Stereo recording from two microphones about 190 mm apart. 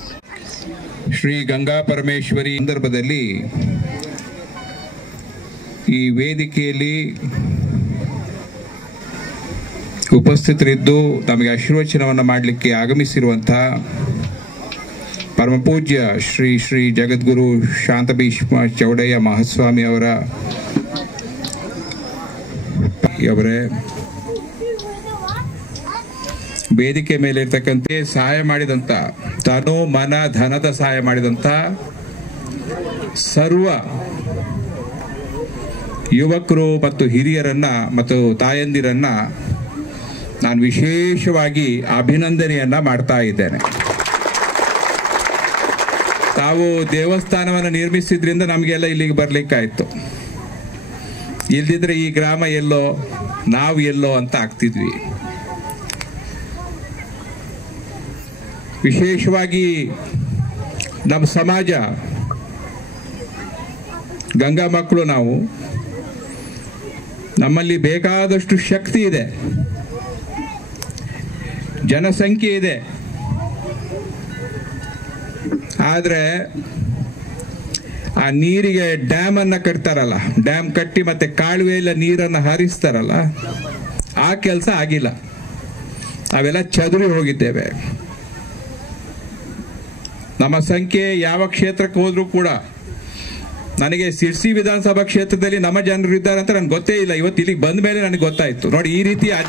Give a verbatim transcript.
ಶ್ರೀ ಗಂಗಾ ಪರಮೇಶ್ವರಿ ಸಂದರ್ಭದಲ್ಲಿ ಈ ವೇದಿಕೆಯಲ್ಲಿ ಉಪಸ್ಥಿತರಿದ್ದು ತಮಗೆ ಆಶೀರ್ವಚನವನ್ನು ಮಾಡಲಿಕ್ಕೆ ಆಗಮಿಸಿರುವಂತಹ ಪರಮಪೂಜ್ಯ ಶ್ರೀ ಶ್ರೀ ಜಗದ್ಗುರು ಶಾಂತಭೀಷ್ಮ ಚೌಡಯ್ಯ ಮಹಾಸ್ವಾಮಿ ಅವರ ಅವರೇ, ವೇದಿಕೆ ಮೇಲೆ ಇರ್ತಕ್ಕಂತೆ ಸಹಾಯ ಮಾಡಿದಂತ, ತನು ಮನ ಧನದ ಸಹಾಯ ಮಾಡಿದಂತ ಸರ್ವ ಯುವಕರು ಮತ್ತು ಹಿರಿಯರನ್ನ ಮತ್ತು ತಾಯಂದಿರನ್ನ ನಾನು ವಿಶೇಷವಾಗಿ ಅಭಿನಂದನೆಯನ್ನ ಮಾಡ್ತಾ ಇದ್ದೇನೆ. ತಾವು ದೇವಸ್ಥಾನವನ್ನು ನಿರ್ಮಿಸಿದ್ರಿಂದ ನಮಗೆಲ್ಲ ಇಲ್ಲಿಗೆ ಬರ್ಲಿಕ್ಕಾಯ್ತು. ಇಲ್ದಿದ್ರೆ ಈ ಗ್ರಾಮ ಎಲ್ಲೋ ನಾವು ಎಲ್ಲೋ ಅಂತ ಆಗ್ತಿದ್ವಿ. ವಿಶೇಷವಾಗಿ ನಮ್ಮ ಸಮಾಜ, ಗಂಗಾ ಮಕ್ಕಳು ನಾವು, ನಮ್ಮಲ್ಲಿ ಬೇಕಾದಷ್ಟು ಶಕ್ತಿ ಇದೆ, ಜನಸಂಖ್ಯೆ ಇದೆ. ಆದರೆ ಆ ನೀರಿಗೆ ಡ್ಯಾಮ್ ಅನ್ನ ಕಟ್ತಾರಲ್ಲ, ಡ್ಯಾಮ್ ಕಟ್ಟಿ ಮತ್ತೆ ಕಾಲುವೆಲ್ಲ ನೀರನ್ನು ಹರಿಸ್ತಾರಲ್ಲ, ಆ ಕೆಲಸ ಆಗಿಲ್ಲ. ನಾವೆಲ್ಲ ಚದುರಿ ಹೋಗಿದ್ದೇವೆ. ನಮ್ಮ ಸಂಖ್ಯೆ ಯಾವ ಕ್ಷೇತ್ರಕ್ಕೆ ಹೋದ್ರೂ ಕೂಡ, ನನಗೆ ಸಿರ್ಸಿ ವಿಧಾನಸಭಾ ಕ್ಷೇತ್ರದಲ್ಲಿ ನಮ್ಮ ಜನರು ಇದ್ದಾರೆ ಅಂತ ನನಗೆ ಗೊತ್ತೇ ಇಲ್ಲ. ಇವತ್ತು ಇಲ್ಲಿಗೆ ಬಂದ ಮೇಲೆ ನನಗೆ ಗೊತ್ತಾಯ್ತು. ನೋಡಿ, ಈ ರೀತಿ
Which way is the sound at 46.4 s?
60° left (ahead or behind).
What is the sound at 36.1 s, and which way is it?
A man's voice, 55° left (ahead or behind).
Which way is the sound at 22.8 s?
65° left (ahead or behind).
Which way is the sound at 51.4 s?
60° left (ahead or behind).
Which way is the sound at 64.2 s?
55° left (ahead or behind).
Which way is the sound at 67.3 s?
60° left (ahead or behind).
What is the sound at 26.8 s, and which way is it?
A man's voice, 60° left (ahead or behind).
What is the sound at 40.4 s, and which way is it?
Speech, 60° left (ahead or behind).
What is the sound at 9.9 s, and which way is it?
A man's voice, 70° left (ahead or behind).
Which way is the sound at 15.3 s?
75° left (ahead or behind).